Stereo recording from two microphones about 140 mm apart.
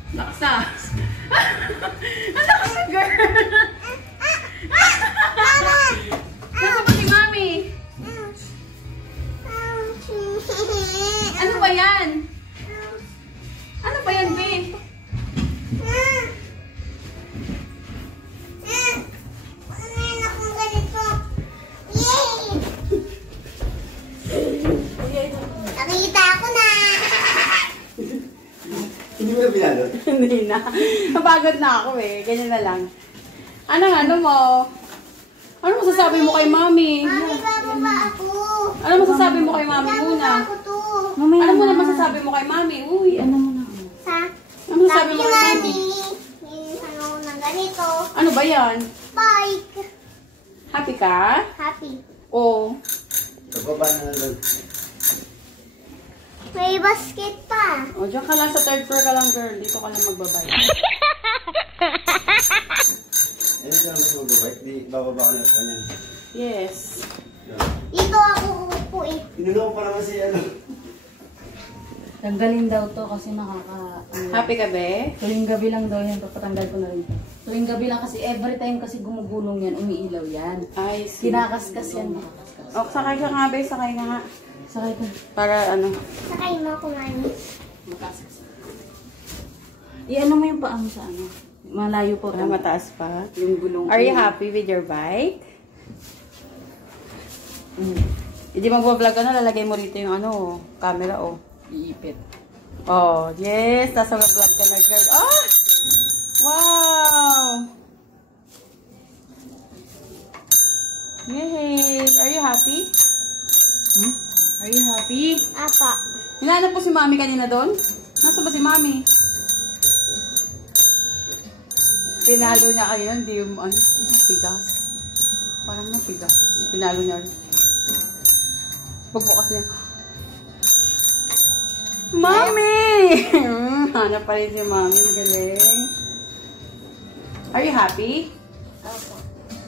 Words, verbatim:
Laksa. Ano kasi girl? Nasa ba si Mami? Ano ba yan? Ano ba yan, babe? Nakita ako na! Hindi mo na pinalo? Hindi na. Napagod na ako eh. Ganyan na lang. Anong ano mo? Ano masasabi mo kay Mami? Mami, bababa ako. Ano masasabi mo kay Mami muna? Ako to. Ano muna masasabi mo kay Mami? Uy, ano muna? Sa? Ano masasabi mo kay Mami? Ano na ganito? Ano ba yan? Bike. Happy ka? Happy. Oo. Bababa na lang. May basket pa. O, dyan ka lang sa third floor ka lang, girl. Dito ka lang magbabay. Ano dyan ka magbabay? Di bababa ka lang sa kanya. Yes. Dito ako upo eh. Tinulong ko pa naman si ano. Tanggalin daw to kasi nakaka... Uh, Happy ka, be? Tuwing gabi lang daw yan. Papatanggal ko na rin. Tuwing gabi lang kasi every time kasi gumugulong yan, umiilaw yan. Ay, see. Kinakaskas yan. Kinakaskas. O, sakay ka nga, be. Sakay ka nga. Sakay ka. Para ano? Sakay mo ako, Mami. Makaskas. I-ano mo yung paang sa ano? Malayo po. Ah, mataas pa. Yung gulong. Are you happy with your bike? Mm. Hindi magbablog ka na, lalagay mo rito yung ano, camera, oh. Iipit. Oh, yes. Nasa vlog ka na, girl. Oh! Wow! Yay! Are you happy? Hmm? Are you happy? Apa. Hinahanap po si Mami kanina doon? Nasa ba si Mami? Pinalo niya kanina, hindi yung ano, matigas. Parang matigas. Pinalo niya. Pagbukas niya. Mami! Hanap pa rin si Mami. Galing. Are you happy? Opo.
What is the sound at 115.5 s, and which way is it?
Speech, 15° right (ahead or behind).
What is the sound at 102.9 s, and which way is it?
Speech, 35° left (ahead or behind).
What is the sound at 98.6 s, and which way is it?
Speech, 55° left (ahead or behind).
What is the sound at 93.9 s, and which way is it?
A woman's voice, 55° left (ahead or behind).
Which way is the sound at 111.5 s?
35° left (ahead or behind).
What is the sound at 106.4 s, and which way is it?
Speech, 30° left (ahead or behind).